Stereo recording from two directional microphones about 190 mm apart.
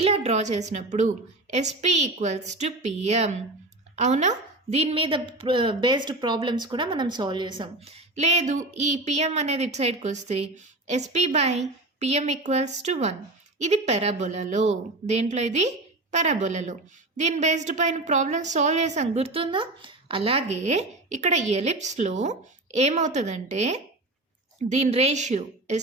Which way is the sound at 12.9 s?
35° right (ahead or behind).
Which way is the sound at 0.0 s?
35° right (ahead or behind).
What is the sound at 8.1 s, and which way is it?
A woman's voice, 35° right (ahead or behind).